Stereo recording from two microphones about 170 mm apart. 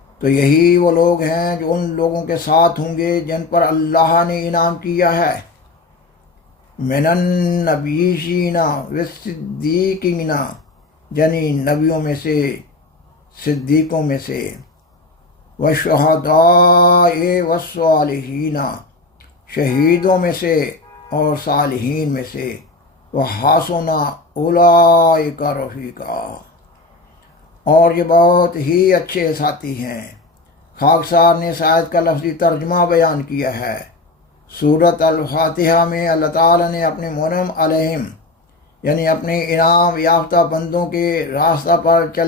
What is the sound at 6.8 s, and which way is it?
Speech, 60° left (ahead or behind).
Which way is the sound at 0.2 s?
55° left (ahead or behind).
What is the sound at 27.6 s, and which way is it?
Speech, 60° left (ahead or behind).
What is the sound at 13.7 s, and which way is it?
Speech, 60° left (ahead or behind).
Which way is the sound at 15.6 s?
60° left (ahead or behind).